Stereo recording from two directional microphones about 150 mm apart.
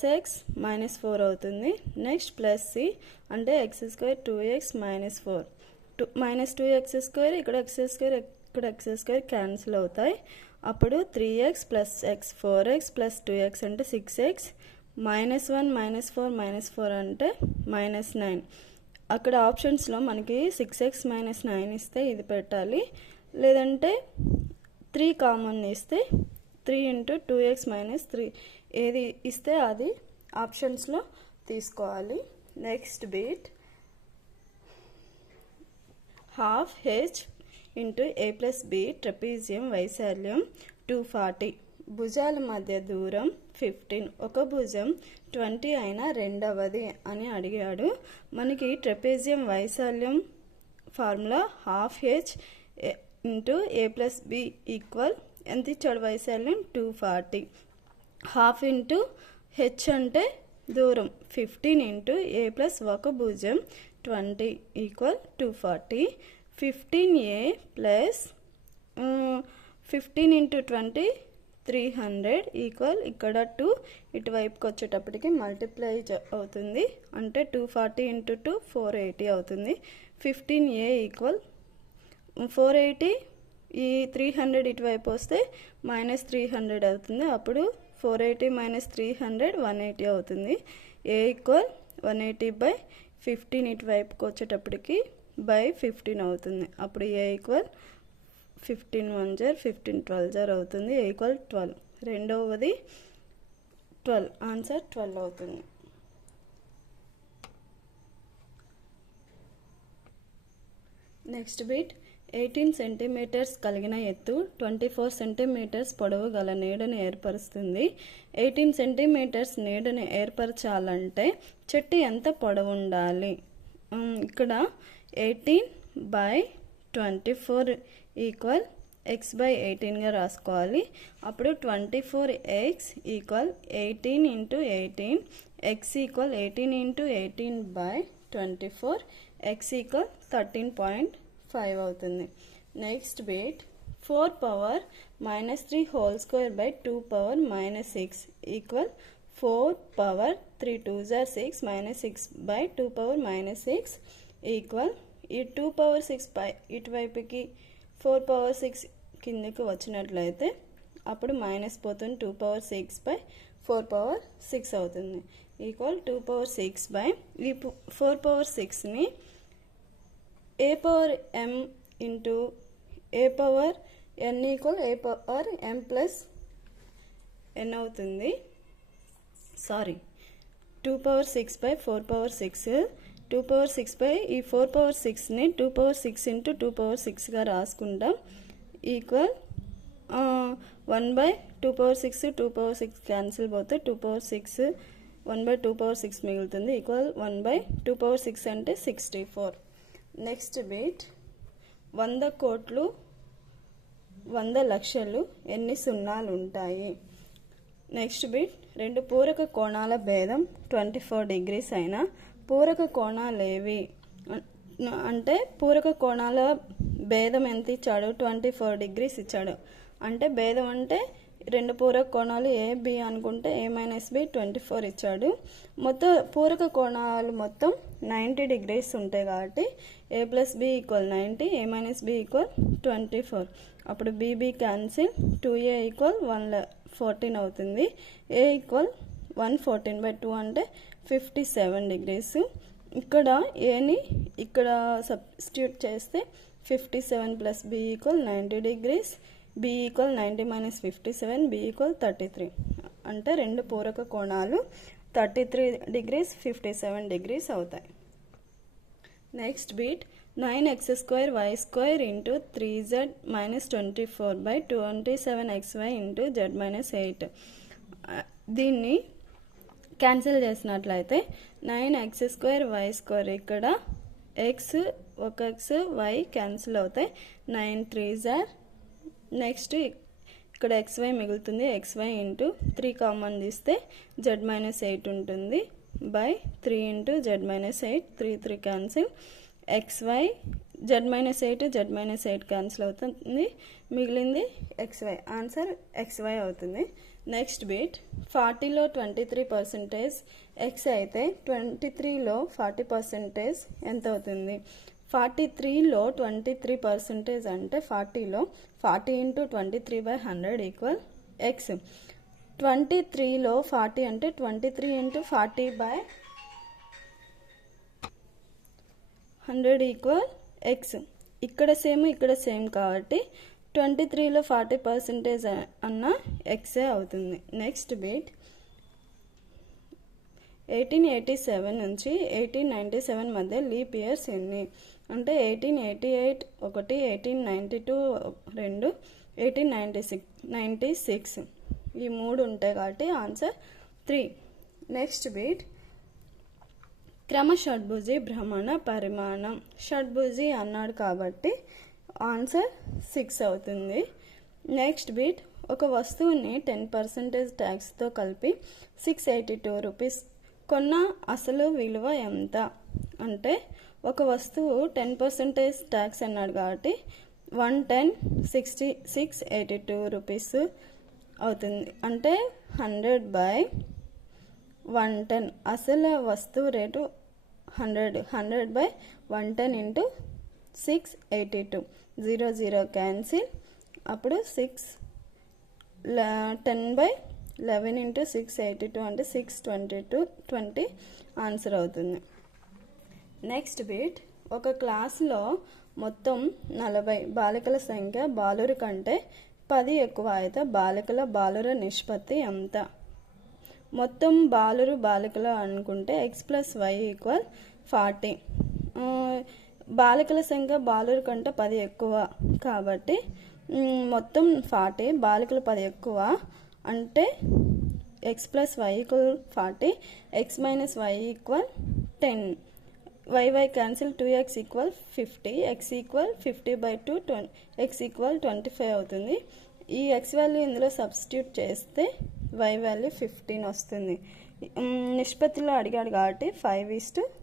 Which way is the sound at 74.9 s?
30° right (ahead or behind).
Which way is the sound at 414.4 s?
30° right (ahead or behind).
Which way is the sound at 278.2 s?
30° right (ahead or behind).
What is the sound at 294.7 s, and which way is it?
A woman's voice, 25° right (ahead or behind).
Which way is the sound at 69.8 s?
55° right (ahead or behind).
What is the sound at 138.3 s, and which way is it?
Speech, 30° right (ahead or behind).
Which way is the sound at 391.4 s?
30° right (ahead or behind).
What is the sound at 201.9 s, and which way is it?
A woman's voice, 45° right (ahead or behind).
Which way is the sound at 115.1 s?
40° right (ahead or behind).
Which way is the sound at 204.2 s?
35° right (ahead or behind).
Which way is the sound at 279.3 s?
45° right (ahead or behind).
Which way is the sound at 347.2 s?
40° right (ahead or behind).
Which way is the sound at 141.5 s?
25° right (ahead or behind).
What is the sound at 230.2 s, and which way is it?
A woman's voice, 40° right (ahead or behind).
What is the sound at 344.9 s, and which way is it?
A woman's voice, 20° right (ahead or behind).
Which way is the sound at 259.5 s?
35° right (ahead or behind).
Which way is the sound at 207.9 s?
40° right (ahead or behind).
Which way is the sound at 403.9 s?
35° right (ahead or behind).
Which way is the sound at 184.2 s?
50° right (ahead or behind).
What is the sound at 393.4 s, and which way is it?
Speech, 10° right (ahead or behind).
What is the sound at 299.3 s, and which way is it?
A woman's voice, 30° right (ahead or behind).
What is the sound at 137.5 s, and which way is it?
Speech, 25° right (ahead or behind).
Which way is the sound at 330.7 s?
40° right (ahead or behind).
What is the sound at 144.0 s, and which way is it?
Speech, 40° right (ahead or behind).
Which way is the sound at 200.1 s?
25° right (ahead or behind).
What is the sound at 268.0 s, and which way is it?
A woman's voice, 55° right (ahead or behind).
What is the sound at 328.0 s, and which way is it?
A woman's voice, 30° right (ahead or behind).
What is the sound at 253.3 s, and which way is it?
Speech, 30° right (ahead or behind).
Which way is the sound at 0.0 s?
45° right (ahead or behind).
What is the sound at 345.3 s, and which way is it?
Speech, 20° right (ahead or behind).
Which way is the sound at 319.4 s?
40° right (ahead or behind).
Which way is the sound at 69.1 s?
60° right (ahead or behind).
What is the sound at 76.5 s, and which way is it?
A woman's voice, 55° right (ahead or behind).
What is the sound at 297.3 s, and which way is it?
A woman's voice, 45° right (ahead or behind).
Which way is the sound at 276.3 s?
45° right (ahead or behind).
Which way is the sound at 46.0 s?
25° right (ahead or behind).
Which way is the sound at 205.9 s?
20° right (ahead or behind).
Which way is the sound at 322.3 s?
40° right (ahead or behind).